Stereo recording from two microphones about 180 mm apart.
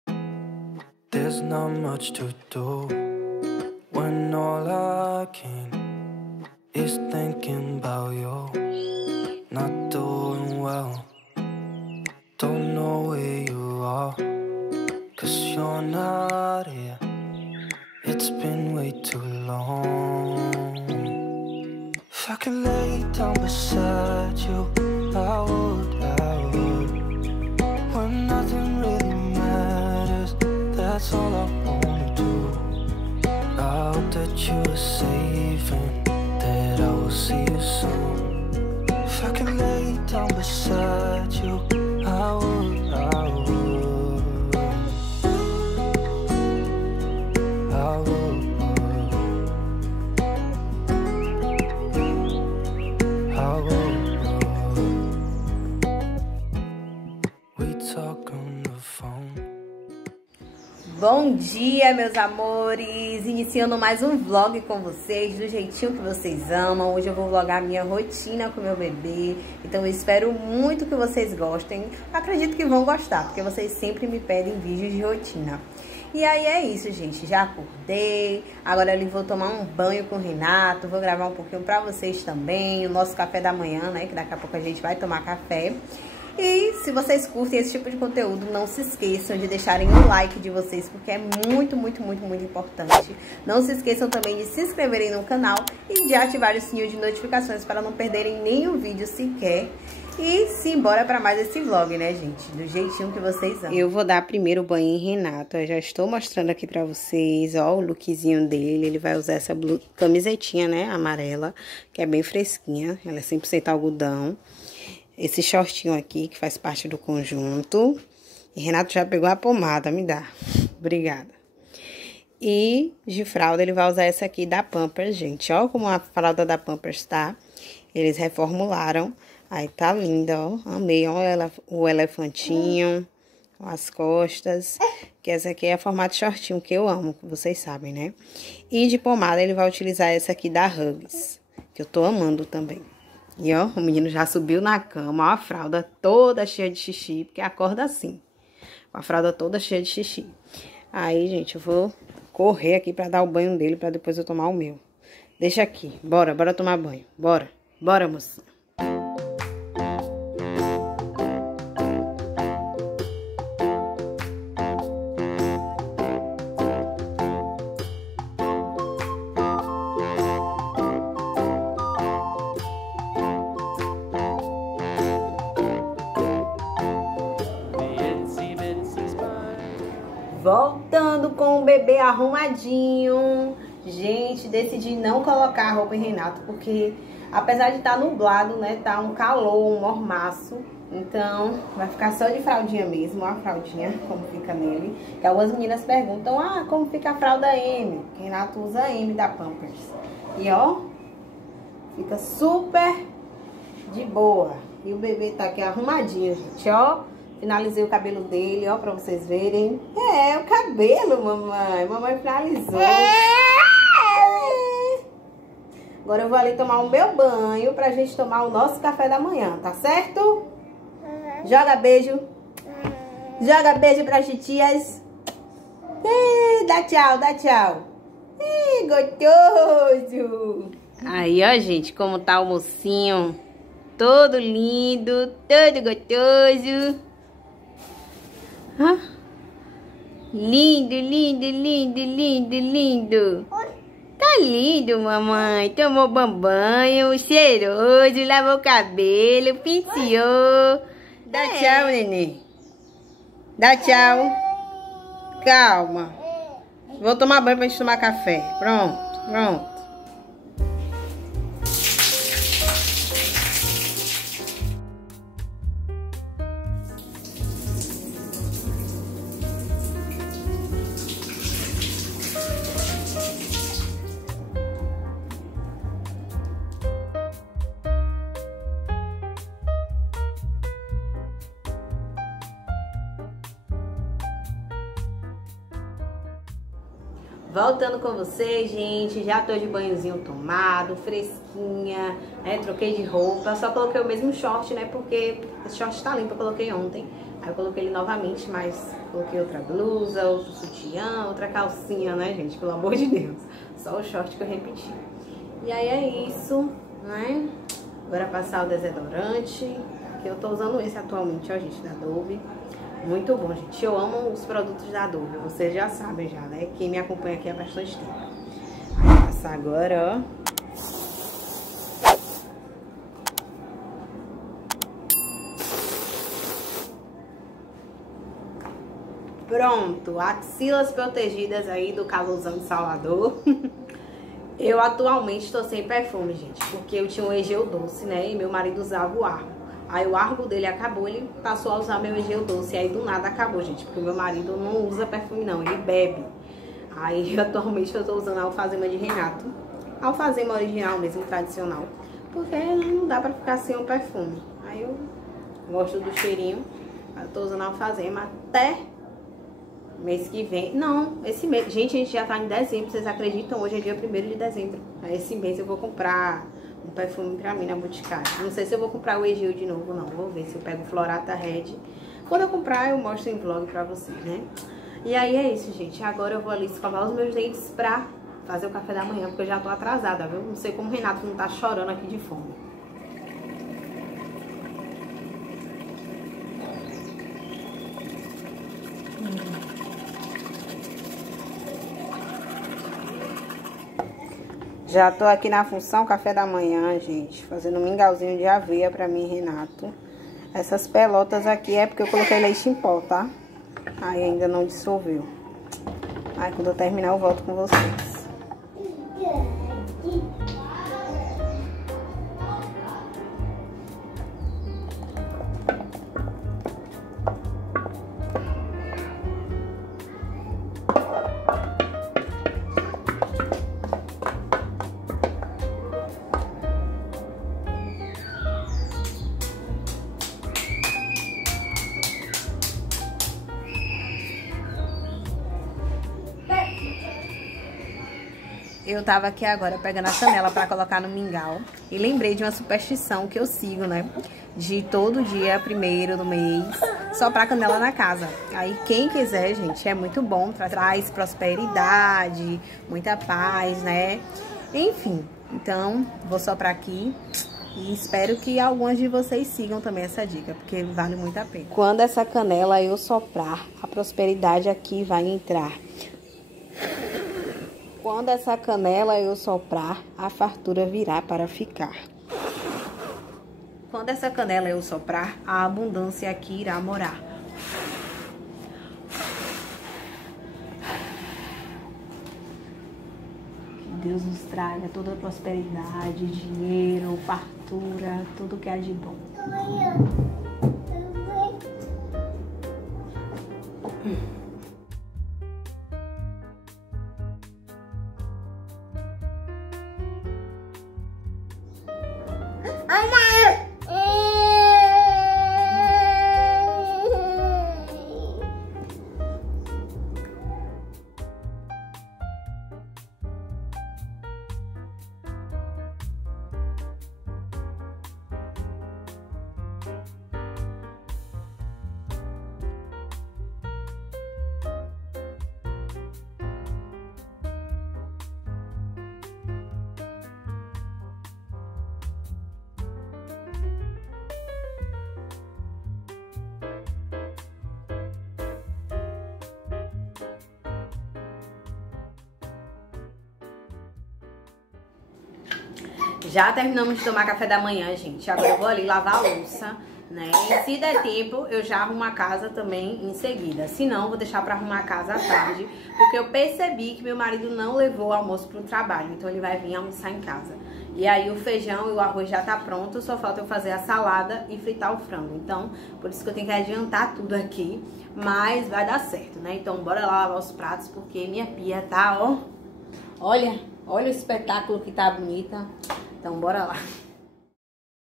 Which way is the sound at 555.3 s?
40° right (ahead or behind).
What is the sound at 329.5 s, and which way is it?
A woman's voice, centre (ahead or behind).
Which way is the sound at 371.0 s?
5° right (ahead or behind).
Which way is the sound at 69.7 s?
15° right (ahead or behind).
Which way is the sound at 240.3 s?
10° right (ahead or behind).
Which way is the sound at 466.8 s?
15° right (ahead or behind).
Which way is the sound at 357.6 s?
Centre (ahead or behind).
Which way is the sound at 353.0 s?
5° right (ahead or behind).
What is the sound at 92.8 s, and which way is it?
Speech, 15° right (ahead or behind).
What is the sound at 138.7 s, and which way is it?
Speech, 5° right (ahead or behind).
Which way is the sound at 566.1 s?
Centre (ahead or behind).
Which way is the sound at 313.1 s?
5° right (ahead or behind).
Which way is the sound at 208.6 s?
10° right (ahead or behind).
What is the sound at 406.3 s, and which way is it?
A woman's voice, 10° left (ahead or behind).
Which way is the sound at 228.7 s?
15° right (ahead or behind).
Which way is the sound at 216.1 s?
15° right (ahead or behind).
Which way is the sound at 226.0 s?
15° right (ahead or behind).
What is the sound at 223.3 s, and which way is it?
A woman's voice, 15° right (ahead or behind).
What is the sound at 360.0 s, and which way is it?
A woman's voice, 5° right (ahead or behind).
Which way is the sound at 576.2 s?
10° left (ahead or behind).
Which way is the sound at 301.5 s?
5° right (ahead or behind).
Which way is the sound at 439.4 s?
15° right (ahead or behind).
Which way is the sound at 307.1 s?
Centre (ahead or behind).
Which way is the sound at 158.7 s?
Centre (ahead or behind).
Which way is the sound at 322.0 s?
Centre (ahead or behind).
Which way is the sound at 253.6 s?
5° right (ahead or behind).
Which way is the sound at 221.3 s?
10° right (ahead or behind).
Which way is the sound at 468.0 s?
15° right (ahead or behind).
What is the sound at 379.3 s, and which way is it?
A woman's voice, 10° right (ahead or behind).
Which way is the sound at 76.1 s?
15° right (ahead or behind).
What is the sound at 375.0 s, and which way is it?
A woman's voice, 5° right (ahead or behind).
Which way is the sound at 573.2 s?
25° left (ahead or behind).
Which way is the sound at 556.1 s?
Centre (ahead or behind).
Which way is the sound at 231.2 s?
5° right (ahead or behind).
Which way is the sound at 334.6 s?
Centre (ahead or behind).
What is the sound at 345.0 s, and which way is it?
A woman's voice, 5° right (ahead or behind).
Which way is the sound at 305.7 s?
5° right (ahead or behind).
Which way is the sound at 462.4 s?
20° right (ahead or behind).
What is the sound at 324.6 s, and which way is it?
Bicycle bell, centre (ahead or behind).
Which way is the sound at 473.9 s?
Centre (ahead or behind).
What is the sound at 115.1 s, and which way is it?
Speech, centre (ahead or behind).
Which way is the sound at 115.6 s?
5° right (ahead or behind).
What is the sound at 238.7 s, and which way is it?
Speech, 5° right (ahead or behind).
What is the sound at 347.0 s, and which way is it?
A woman's voice, 5° right (ahead or behind).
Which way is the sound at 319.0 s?
Centre (ahead or behind).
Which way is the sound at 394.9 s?
10° left (ahead or behind).